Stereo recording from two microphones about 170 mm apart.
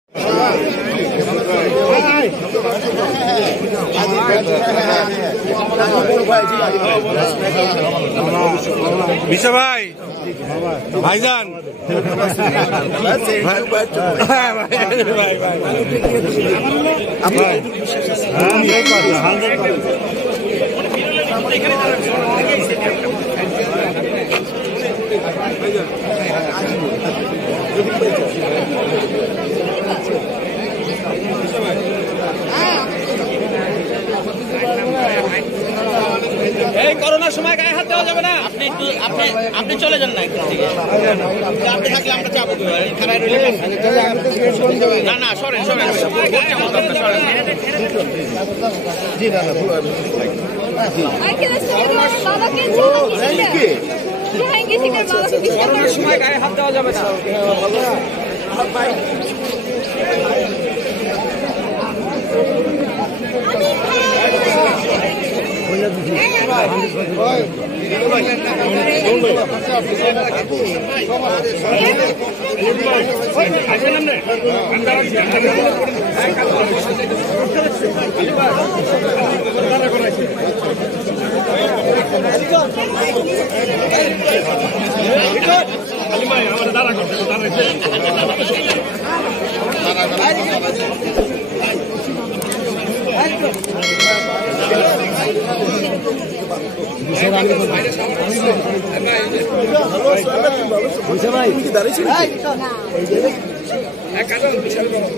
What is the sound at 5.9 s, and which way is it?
A man's voice, 15° left (ahead or behind).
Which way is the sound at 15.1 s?
40° left (ahead or behind).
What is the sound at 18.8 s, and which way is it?
Speech, centre (ahead or behind).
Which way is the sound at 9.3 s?
15° left (ahead or behind).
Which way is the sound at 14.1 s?
15° left (ahead or behind).